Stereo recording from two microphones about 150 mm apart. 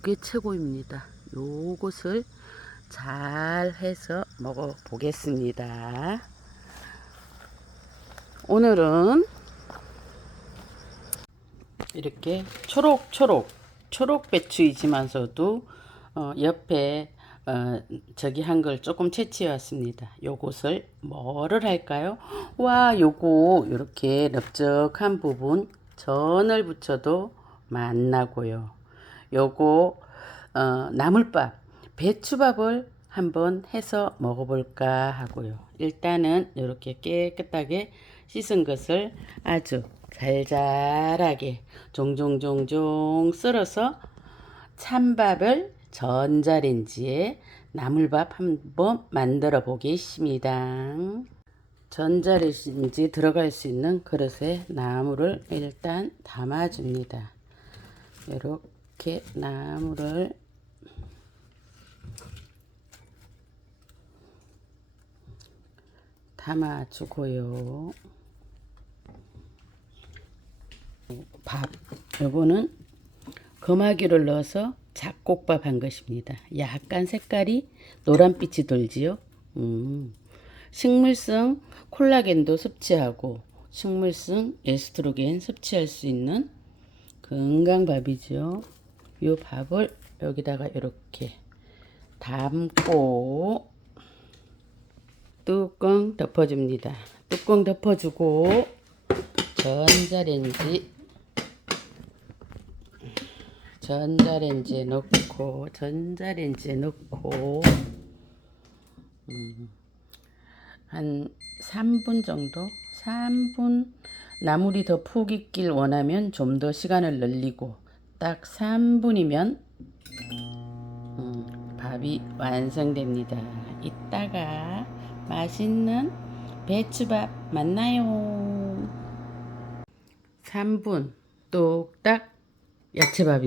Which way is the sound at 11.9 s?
5° right (ahead or behind).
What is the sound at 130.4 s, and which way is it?
Speech, centre (ahead or behind).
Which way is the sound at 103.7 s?
35° right (ahead or behind).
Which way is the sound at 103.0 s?
45° right (ahead or behind).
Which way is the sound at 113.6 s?
10° right (ahead or behind).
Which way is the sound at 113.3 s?
20° right (ahead or behind).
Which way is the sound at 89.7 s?
30° right (ahead or behind).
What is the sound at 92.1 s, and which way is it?
Speech, centre (ahead or behind).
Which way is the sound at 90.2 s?
15° right (ahead or behind).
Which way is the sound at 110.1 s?
5° right (ahead or behind).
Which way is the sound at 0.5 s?
5° left (ahead or behind).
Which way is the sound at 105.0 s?
10° right (ahead or behind).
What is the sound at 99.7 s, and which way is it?
Speech, 35° right (ahead or behind).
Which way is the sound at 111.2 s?
5° right (ahead or behind).